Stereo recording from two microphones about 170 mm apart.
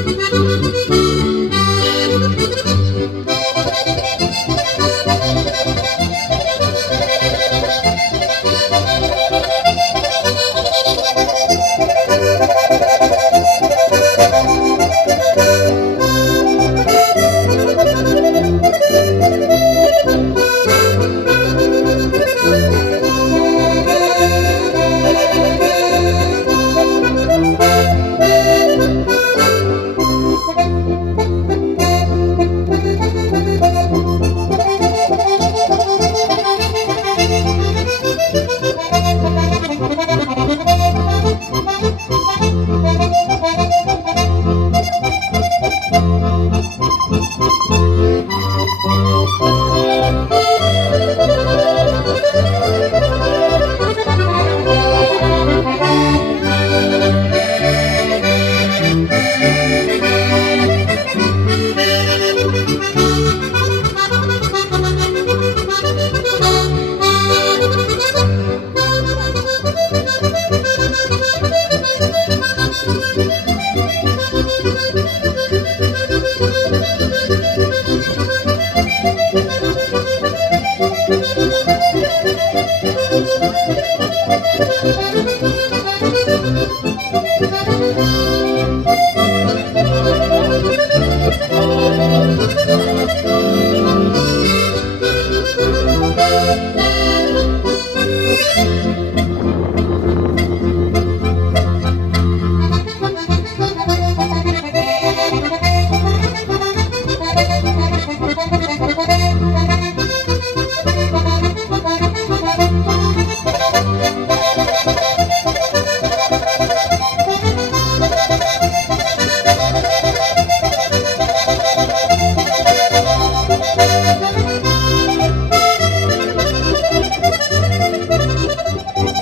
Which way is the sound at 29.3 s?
25° right (ahead or behind).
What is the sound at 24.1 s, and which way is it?
Accordion, 90° right.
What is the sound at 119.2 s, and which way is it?
Accordion, 35° right (ahead or behind).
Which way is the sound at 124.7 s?
35° right (ahead or behind).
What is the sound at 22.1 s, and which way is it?
Accordion, 50° right (ahead or behind).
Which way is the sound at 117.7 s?
35° right (ahead or behind).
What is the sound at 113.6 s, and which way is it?
Accordion, 35° right (ahead or behind).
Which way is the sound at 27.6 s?
25° right (ahead or behind).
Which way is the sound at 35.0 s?
45° right (ahead or behind).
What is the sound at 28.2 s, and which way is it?
Accordion, 45° right (ahead or behind).